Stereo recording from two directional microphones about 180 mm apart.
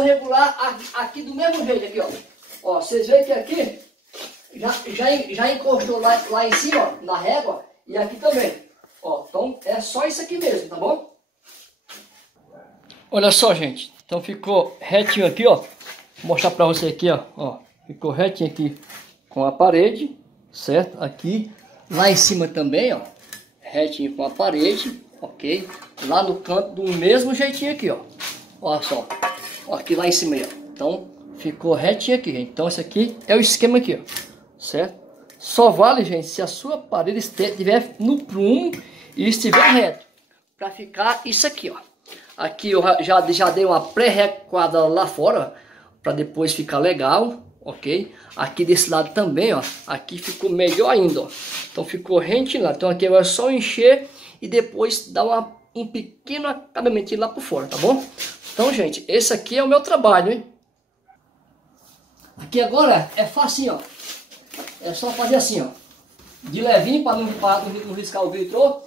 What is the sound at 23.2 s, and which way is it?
Speech, centre (ahead or behind).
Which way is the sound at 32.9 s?
15° right (ahead or behind).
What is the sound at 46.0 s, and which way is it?
Speech, 5° right (ahead or behind).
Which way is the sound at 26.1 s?
5° right (ahead or behind).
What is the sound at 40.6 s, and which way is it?
Speech, 10° right (ahead or behind).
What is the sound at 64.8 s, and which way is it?
Speech, 30° right (ahead or behind).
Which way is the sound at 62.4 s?
30° right (ahead or behind).